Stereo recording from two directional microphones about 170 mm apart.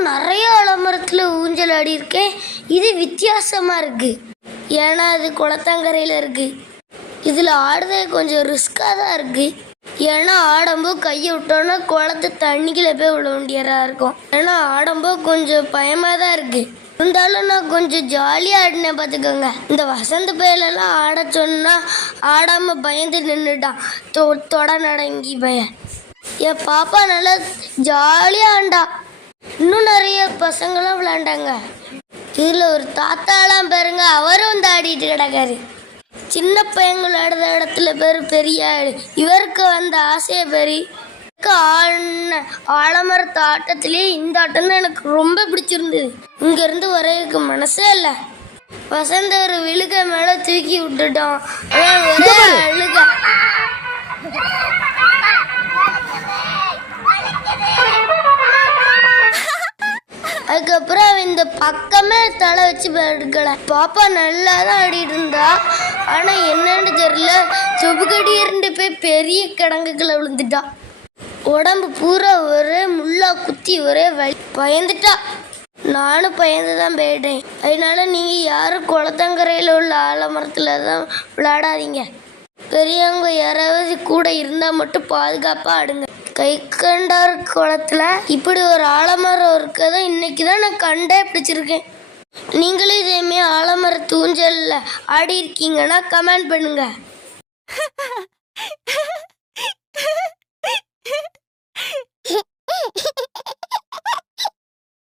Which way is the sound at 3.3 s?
20° left (ahead or behind).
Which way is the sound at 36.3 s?
35° left (ahead or behind).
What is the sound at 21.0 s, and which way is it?
Female singing, 35° left (ahead or behind).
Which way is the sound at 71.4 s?
30° left (ahead or behind).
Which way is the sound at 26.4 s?
35° left (ahead or behind).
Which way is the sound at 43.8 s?
5° right (ahead or behind).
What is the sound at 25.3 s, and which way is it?
Speech, 35° left (ahead or behind).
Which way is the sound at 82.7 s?
30° left (ahead or behind).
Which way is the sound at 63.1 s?
30° left (ahead or behind).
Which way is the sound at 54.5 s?
10° left (ahead or behind).